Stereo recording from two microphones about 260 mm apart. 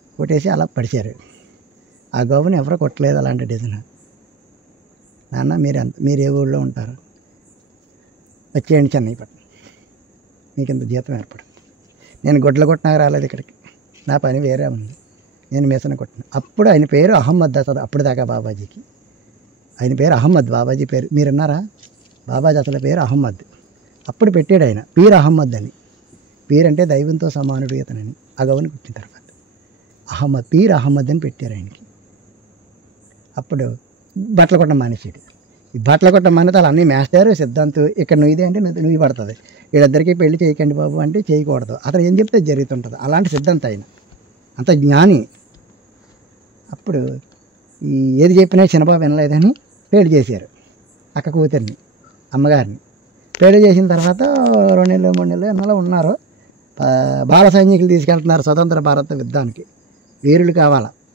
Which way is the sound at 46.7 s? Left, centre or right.
Right.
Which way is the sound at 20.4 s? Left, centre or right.
Right.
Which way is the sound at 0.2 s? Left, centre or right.
Right.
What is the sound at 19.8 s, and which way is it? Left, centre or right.
Speech, right.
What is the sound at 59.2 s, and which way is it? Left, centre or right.
Speech, right.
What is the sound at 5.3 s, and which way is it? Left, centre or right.
Speech, right.